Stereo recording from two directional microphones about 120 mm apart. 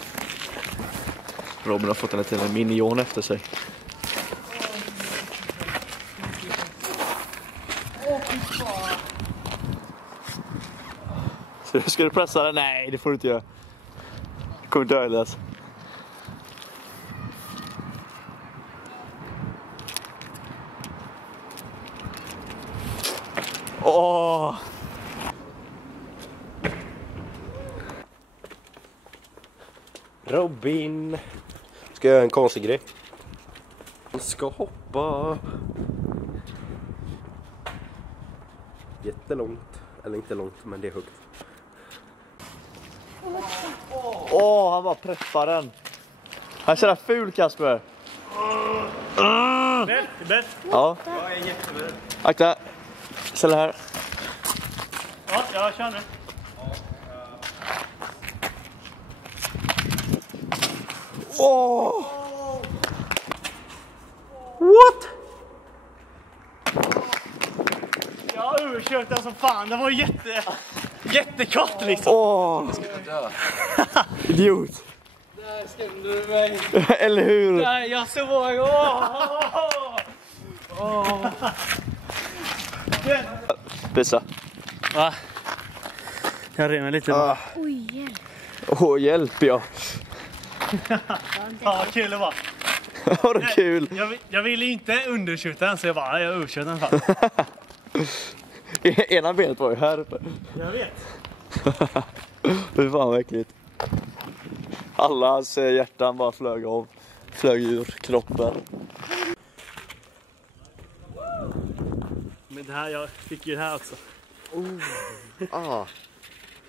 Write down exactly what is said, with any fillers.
Robin har fått en liten minion efter sig. Så ska du pressa den? Nej, det får du inte göra. Du kommer dö, Elias. Åh! Robin ska göra en konstig grej. Han ska hoppa jättelångt. Eller inte långt, men det är högt. Åh, oh, han var prepparen. Han kör ful, Kasper. Mm. Bäst, bäst. Ja. Jag är jätteberedd. Akta. Ställ här. Ja, jag kör nu. Åh! Oh. What? Jag har överkört den som fan. Det var jätte... Jättekort liksom. Åh! Jag ska dö. Idiot. Där skrämde du mig. Eller hur? Där, jag såg. Åh! Åh! Pissa. Va? Jag renar lite. Ah. Oj, hjälp. Åh, oh, hjälp, ja. Ja, kul det var. Var det kul? Jag, jag ville inte underskjuta den, så jag bara, jag överskjuter den fan. Ena benet var ju här uppe. Jag vet. Det var fan verkligt. Allas hjärtan bara flög av. Flög ur kroppen. Men det här, jag fick ju det här också. Oh. Ah.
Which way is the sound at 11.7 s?
30° left (ahead or behind).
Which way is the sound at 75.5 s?
45° left (ahead or behind).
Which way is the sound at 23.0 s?
Centre (ahead or behind).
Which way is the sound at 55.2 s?
20° right (ahead or behind).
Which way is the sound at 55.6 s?
5° right (ahead or behind).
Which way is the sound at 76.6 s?
10° right (ahead or behind).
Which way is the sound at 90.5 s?
5° right (ahead or behind).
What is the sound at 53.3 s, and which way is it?
Speech, 5° right (ahead or behind).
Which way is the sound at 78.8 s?
45° right (ahead or behind).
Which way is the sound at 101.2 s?
Centre (ahead or behind).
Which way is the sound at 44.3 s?
15° left (ahead or behind).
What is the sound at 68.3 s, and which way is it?
Speech, 10° right (ahead or behind).